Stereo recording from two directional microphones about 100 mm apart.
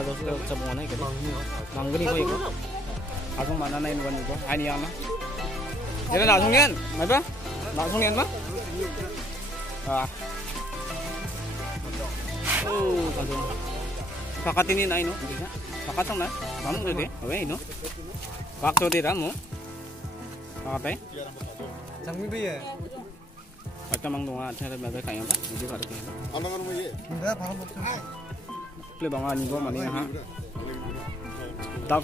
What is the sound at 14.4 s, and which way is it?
Speech, 20° left (ahead or behind).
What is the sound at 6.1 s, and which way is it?
Speech, 30° left (ahead or behind).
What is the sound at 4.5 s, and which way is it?
Speech, 15° left (ahead or behind).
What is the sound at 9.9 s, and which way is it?
Speech, 20° left (ahead or behind).